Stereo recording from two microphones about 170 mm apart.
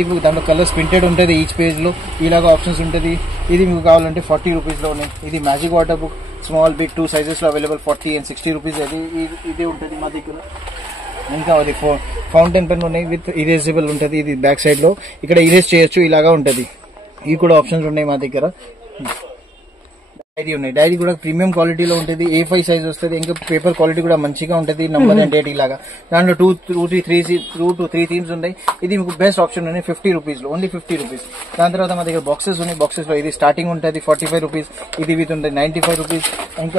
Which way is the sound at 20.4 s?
15° right (ahead or behind).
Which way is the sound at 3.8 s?
30° right (ahead or behind).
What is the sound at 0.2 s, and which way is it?
Speech, 30° right (ahead or behind).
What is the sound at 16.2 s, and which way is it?
Speech, 40° right (ahead or behind).